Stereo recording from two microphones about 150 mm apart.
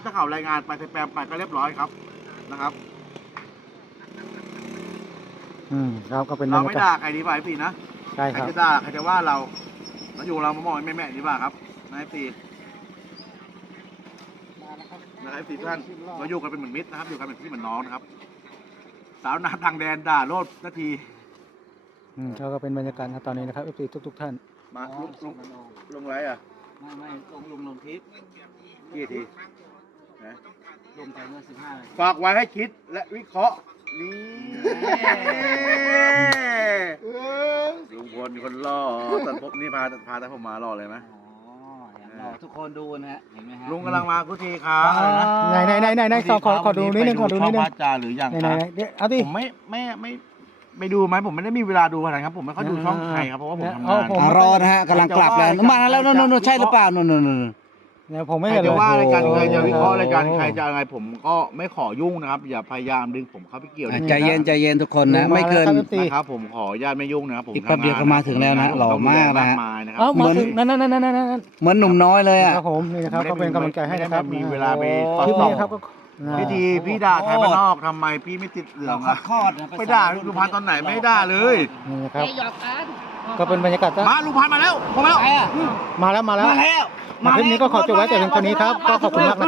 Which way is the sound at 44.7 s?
10° left (ahead or behind).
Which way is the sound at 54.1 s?
60° left (ahead or behind).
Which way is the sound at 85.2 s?
45° left (ahead or behind).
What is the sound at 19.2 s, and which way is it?
Speech, 10° left (ahead or behind).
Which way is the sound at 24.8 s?
15° left (ahead or behind).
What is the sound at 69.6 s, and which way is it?
Speech, 5° right (ahead or behind).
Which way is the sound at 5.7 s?
15° left (ahead or behind).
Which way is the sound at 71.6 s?
75° left (ahead or behind).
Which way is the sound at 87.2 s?
55° left (ahead or behind).